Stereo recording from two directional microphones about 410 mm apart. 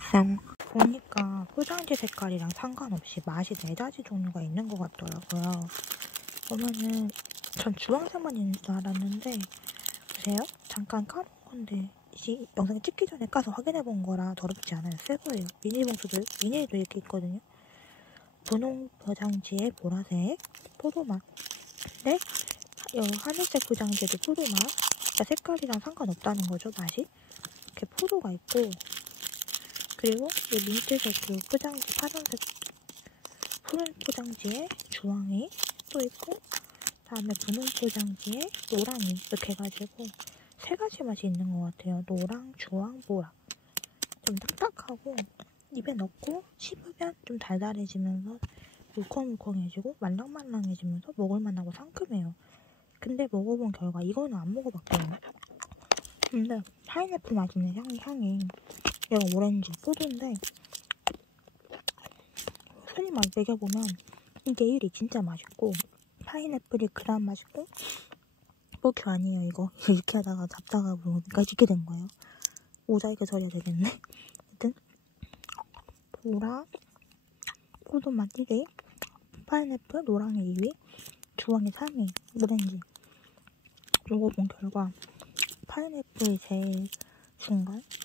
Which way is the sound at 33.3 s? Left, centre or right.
Centre.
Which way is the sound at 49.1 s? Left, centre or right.
Centre.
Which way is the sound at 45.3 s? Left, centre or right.
Centre.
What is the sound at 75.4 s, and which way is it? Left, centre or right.
Biting, centre.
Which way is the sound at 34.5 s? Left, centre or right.
Centre.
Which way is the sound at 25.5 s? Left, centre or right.
Centre.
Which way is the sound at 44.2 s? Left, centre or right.
Centre.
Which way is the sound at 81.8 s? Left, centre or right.
Centre.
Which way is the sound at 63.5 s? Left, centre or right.
Centre.